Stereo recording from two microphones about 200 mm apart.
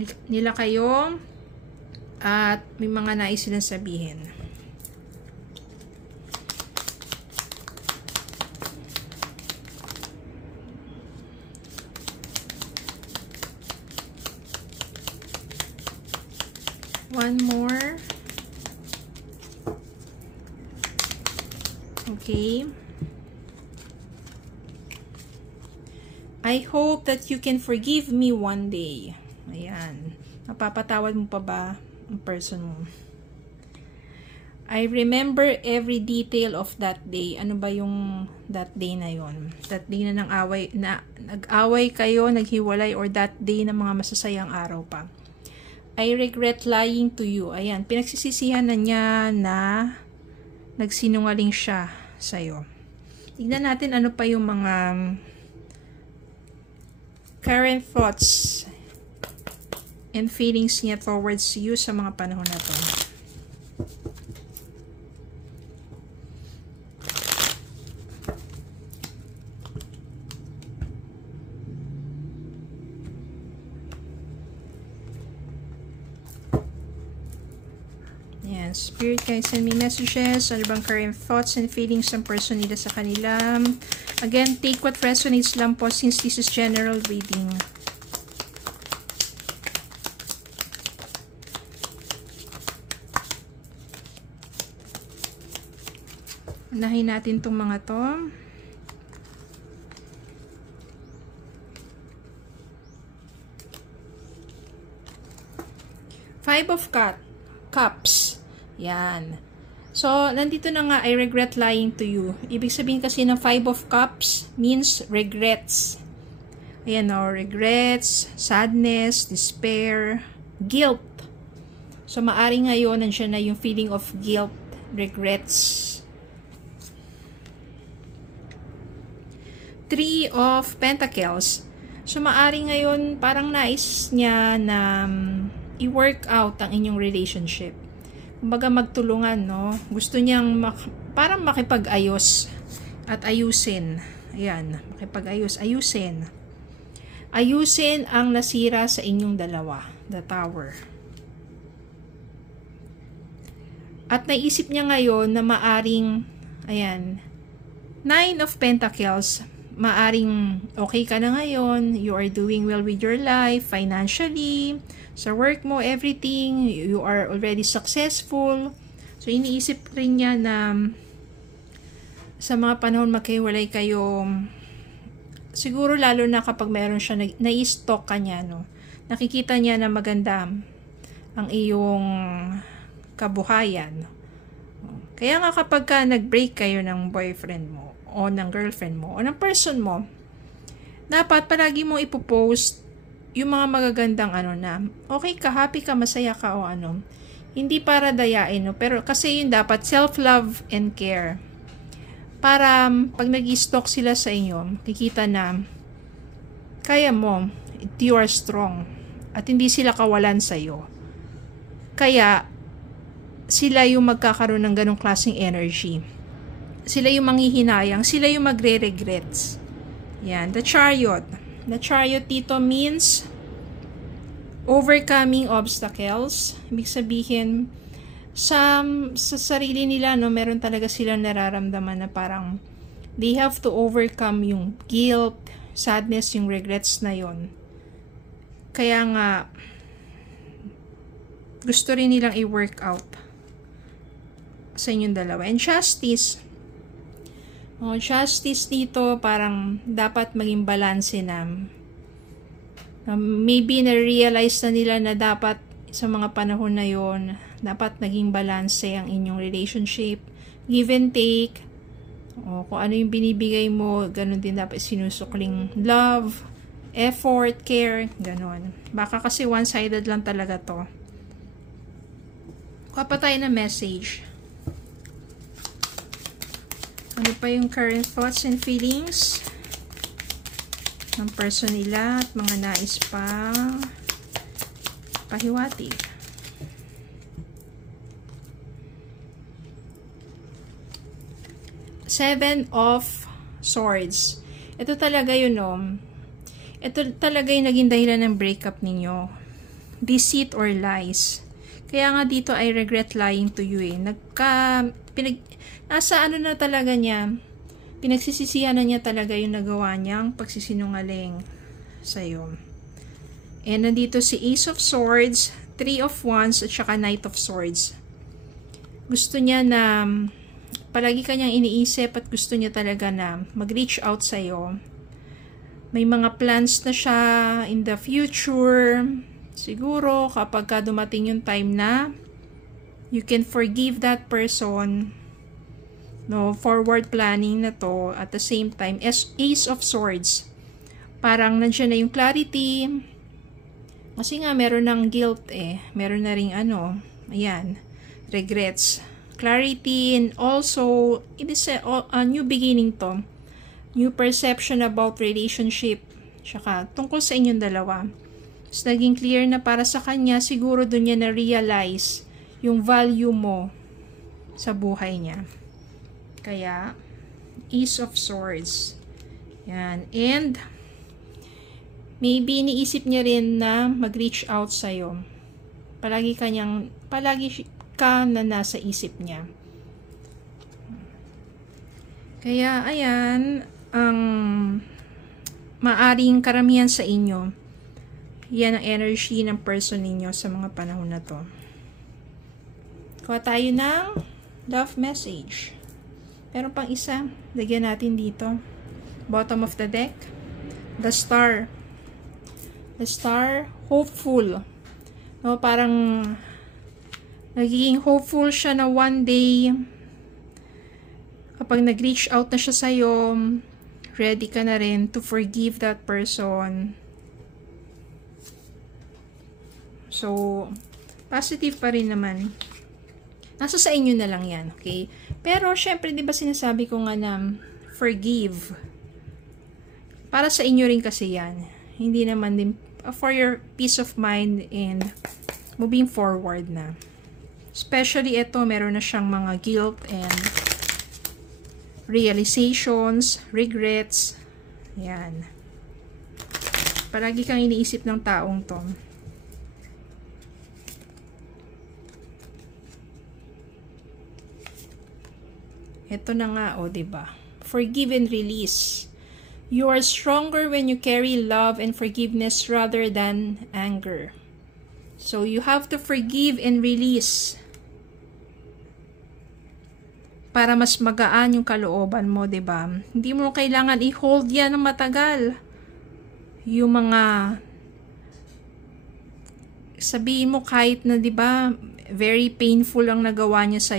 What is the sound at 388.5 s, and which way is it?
Speech, 45° right (ahead or behind).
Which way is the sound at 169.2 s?
50° right (ahead or behind).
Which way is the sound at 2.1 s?
50° right (ahead or behind).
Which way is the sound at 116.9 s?
45° right (ahead or behind).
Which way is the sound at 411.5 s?
45° right (ahead or behind).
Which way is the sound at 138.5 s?
35° right (ahead or behind).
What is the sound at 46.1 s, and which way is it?
A woman's voice, 25° right (ahead or behind).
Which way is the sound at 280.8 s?
40° right (ahead or behind).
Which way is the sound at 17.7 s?
30° right (ahead or behind).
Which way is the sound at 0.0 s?
50° right (ahead or behind).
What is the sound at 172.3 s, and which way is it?
A woman's voice, 40° right (ahead or behind).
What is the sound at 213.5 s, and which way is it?
A woman's voice, 40° right (ahead or behind).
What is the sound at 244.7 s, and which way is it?
A woman's voice, 45° right (ahead or behind).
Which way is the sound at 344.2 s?
35° right (ahead or behind).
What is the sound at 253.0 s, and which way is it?
A woman's voice, 35° right (ahead or behind).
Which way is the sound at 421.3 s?
50° right (ahead or behind).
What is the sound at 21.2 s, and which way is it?
Crumpling, 15° right (ahead or behind).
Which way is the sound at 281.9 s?
55° right (ahead or behind).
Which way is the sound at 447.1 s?
50° right (ahead or behind).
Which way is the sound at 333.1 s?
45° right (ahead or behind).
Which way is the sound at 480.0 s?
45° right (ahead or behind).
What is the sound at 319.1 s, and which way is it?
A woman's voice, 40° right (ahead or behind).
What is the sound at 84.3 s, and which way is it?
Speech, 50° right (ahead or behind).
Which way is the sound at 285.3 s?
55° right (ahead or behind).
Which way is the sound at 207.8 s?
40° right (ahead or behind).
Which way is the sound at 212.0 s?
40° right (ahead or behind).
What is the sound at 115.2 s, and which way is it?
A woman's voice, 30° right (ahead or behind).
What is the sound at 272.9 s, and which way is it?
A woman's voice, 45° right (ahead or behind).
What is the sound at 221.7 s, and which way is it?
A woman's voice, 35° right (ahead or behind).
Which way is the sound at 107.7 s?
25° right (ahead or behind).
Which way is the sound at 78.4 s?
45° right (ahead or behind).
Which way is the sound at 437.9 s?
50° right (ahead or behind).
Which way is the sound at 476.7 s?
50° right (ahead or behind).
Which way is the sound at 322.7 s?
40° right (ahead or behind).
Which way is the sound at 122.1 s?
30° right (ahead or behind).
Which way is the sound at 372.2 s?
30° right (ahead or behind).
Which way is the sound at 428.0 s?
45° right (ahead or behind).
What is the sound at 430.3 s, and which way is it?
A woman's voice, 50° right (ahead or behind).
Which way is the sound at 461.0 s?
35° right (ahead or behind).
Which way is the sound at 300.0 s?
50° right (ahead or behind).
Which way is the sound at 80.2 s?
50° right (ahead or behind).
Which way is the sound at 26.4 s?
35° right (ahead or behind).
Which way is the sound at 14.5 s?
25° right (ahead or behind).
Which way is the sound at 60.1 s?
45° right (ahead or behind).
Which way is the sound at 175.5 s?
40° right (ahead or behind).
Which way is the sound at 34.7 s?
35° right (ahead or behind).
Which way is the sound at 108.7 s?
25° right (ahead or behind).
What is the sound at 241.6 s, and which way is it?
A woman's voice, 50° right (ahead or behind).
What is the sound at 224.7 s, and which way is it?
A woman's voice, 50° right (ahead or behind).